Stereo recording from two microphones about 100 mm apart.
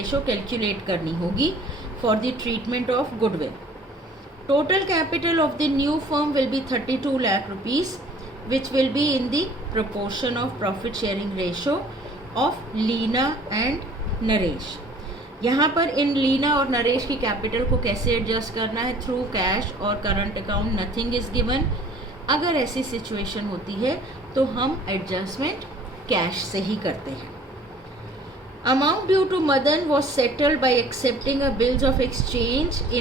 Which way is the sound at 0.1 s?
40° right (ahead or behind).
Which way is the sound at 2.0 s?
45° right (ahead or behind).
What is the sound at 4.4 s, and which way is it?
A woman's voice, 45° right (ahead or behind).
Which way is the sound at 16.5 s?
40° right (ahead or behind).